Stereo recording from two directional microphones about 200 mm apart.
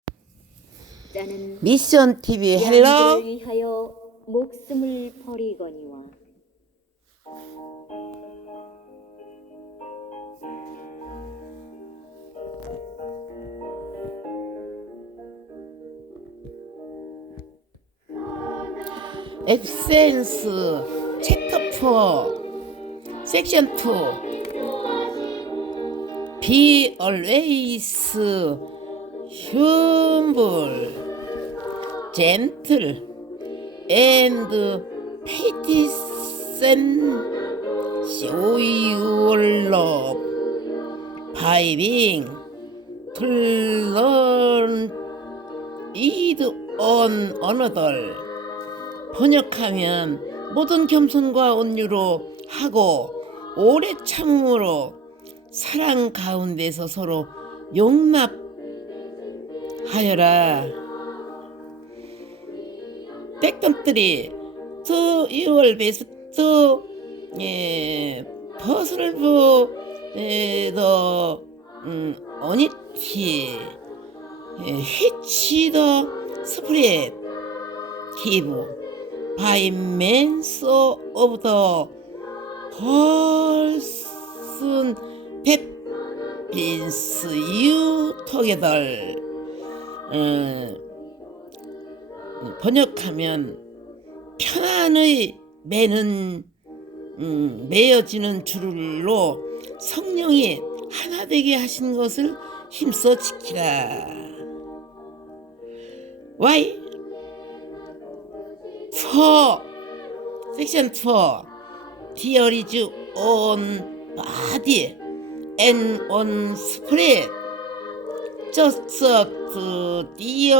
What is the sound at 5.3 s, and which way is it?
A woman's voice, 30° left (ahead or behind).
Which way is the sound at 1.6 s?
20° right (ahead or behind).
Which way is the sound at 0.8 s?
20° right (ahead or behind).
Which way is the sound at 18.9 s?
25° right (ahead or behind).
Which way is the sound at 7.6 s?
35° left (ahead or behind).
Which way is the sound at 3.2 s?
25° left (ahead or behind).